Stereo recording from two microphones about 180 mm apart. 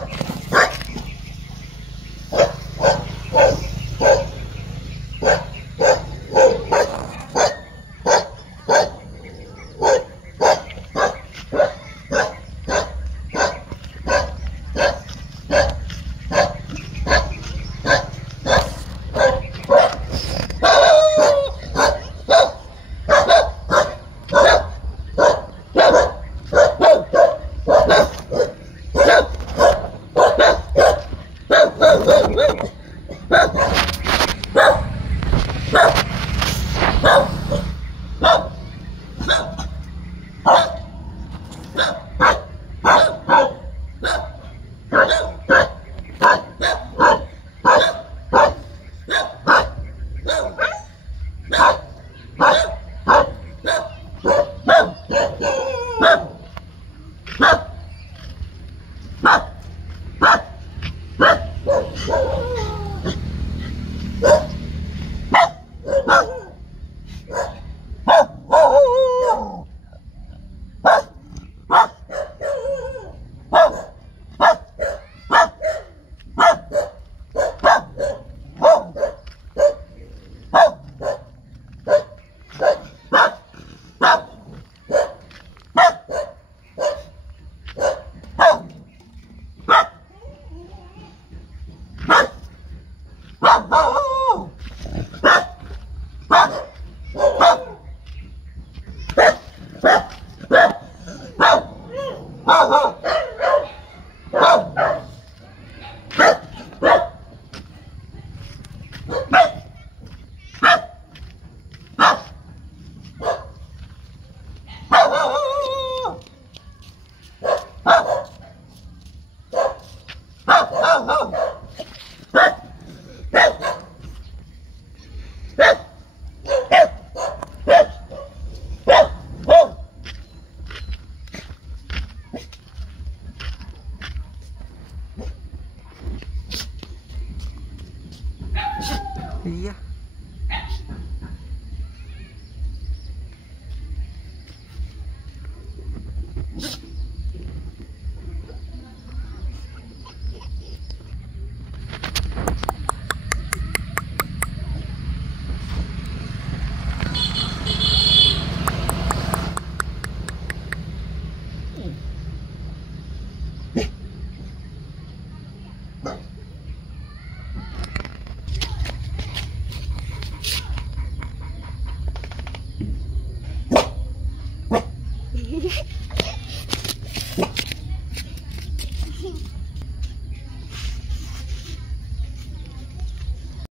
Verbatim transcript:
Iya.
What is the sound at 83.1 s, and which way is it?
Dog, 15° left (ahead or behind).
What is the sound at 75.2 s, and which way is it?
Dog, 10° left (ahead or behind).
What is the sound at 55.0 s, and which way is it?
Dog, 30° right (ahead or behind).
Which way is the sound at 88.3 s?
15° left (ahead or behind).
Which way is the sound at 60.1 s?
10° left (ahead or behind).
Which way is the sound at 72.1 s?
30° right (ahead or behind).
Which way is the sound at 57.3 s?
5° left (ahead or behind).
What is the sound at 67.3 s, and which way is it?
Dog, 30° right (ahead or behind).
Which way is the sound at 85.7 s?
15° left (ahead or behind).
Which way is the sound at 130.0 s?
5° right (ahead or behind).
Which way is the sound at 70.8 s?
10° left (ahead or behind).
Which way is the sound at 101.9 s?
Centre (ahead or behind).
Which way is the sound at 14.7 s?
Centre (ahead or behind).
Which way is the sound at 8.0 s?
25° left (ahead or behind).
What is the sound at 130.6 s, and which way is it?
Walk, centre (ahead or behind).